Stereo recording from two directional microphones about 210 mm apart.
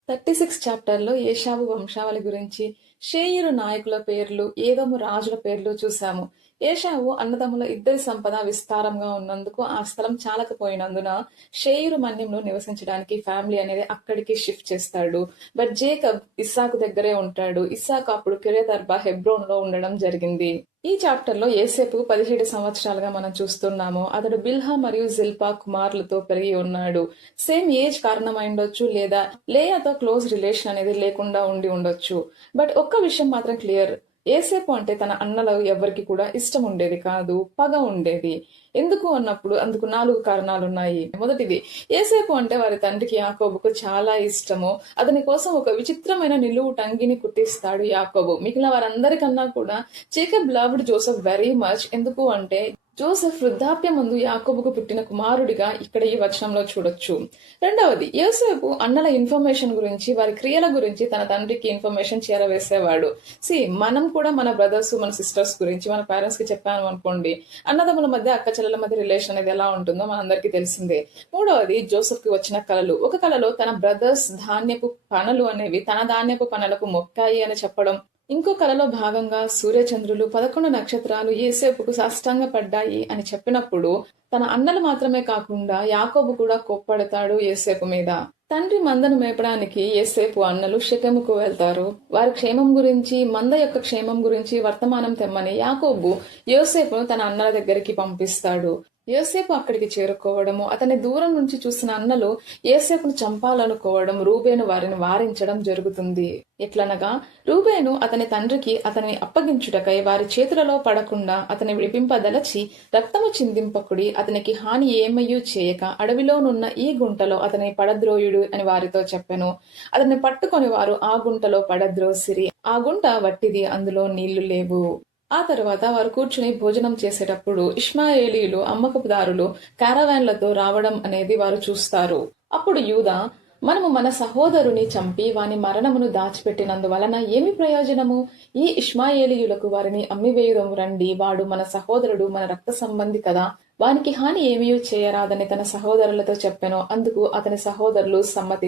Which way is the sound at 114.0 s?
25° right (ahead or behind).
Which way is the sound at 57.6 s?
25° right (ahead or behind).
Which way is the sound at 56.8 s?
35° right (ahead or behind).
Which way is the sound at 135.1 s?
25° right (ahead or behind).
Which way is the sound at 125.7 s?
25° right (ahead or behind).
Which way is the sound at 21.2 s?
25° right (ahead or behind).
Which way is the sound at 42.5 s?
30° right (ahead or behind).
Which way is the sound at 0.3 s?
25° right (ahead or behind).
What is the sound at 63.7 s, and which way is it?
Speech, 25° right (ahead or behind).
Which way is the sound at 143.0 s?
20° right (ahead or behind).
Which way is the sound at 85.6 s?
25° right (ahead or behind).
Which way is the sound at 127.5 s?
25° right (ahead or behind).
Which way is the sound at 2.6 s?
25° right (ahead or behind).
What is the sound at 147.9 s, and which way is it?
Speech, 25° right (ahead or behind).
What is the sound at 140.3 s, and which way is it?
Speech, 20° right (ahead or behind).